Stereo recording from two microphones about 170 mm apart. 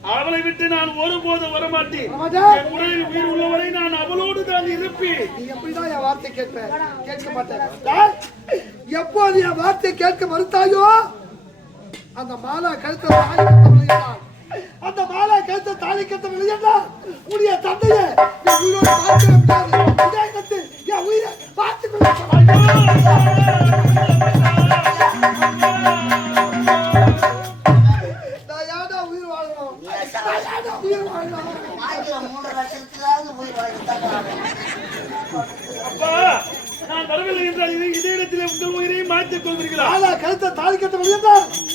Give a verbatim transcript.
அவளை விட்டு நான் ஒருபோதும் வரமாட்டேன். என் உடலில் உயிர் உள்ளவரை நான் அவளோடு தான் இருப்பேன். நீ எப்படிதான் என் வார்த்தை கேட்ப? கேட்க மாட்டேன். எப்போது என் வார்த்தை கேட்க மறுத்தாயோ அந்த மாலா கழுத்தை தாலி கட்ட அந்த மாலா கழுத்தை தாலி கட்ட விளையாண்டா உடைய தந்தையை உயிரோடு பார்க்க முடியாது. என் உயிரை பார்த்துக்கொள்ள நான் வரவில்லை என்றால் இதே இடத்திலே உங்கள் உயிரை மாற்றிக் கொள்வீர்களா? கழுத்தை தாலி கட்ட முடியாதா?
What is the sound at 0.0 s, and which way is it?
A man's voice, 15° left (ahead or behind).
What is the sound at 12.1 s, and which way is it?
Speech, 5° left (ahead or behind).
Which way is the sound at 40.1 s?
Centre (ahead or behind).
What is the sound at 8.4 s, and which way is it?
Speech, 5° left (ahead or behind).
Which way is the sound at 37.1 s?
15° left (ahead or behind).